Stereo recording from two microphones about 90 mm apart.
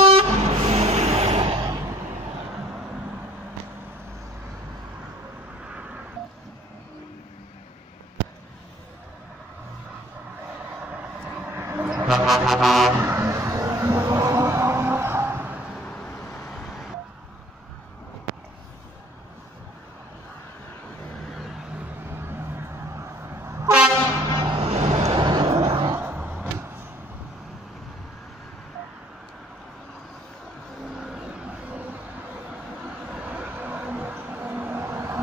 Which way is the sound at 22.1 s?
25° right (ahead or behind).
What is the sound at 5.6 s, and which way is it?
Vehicle, 10° right (ahead or behind).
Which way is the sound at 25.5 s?
80° right.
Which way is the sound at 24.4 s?
65° right (ahead or behind).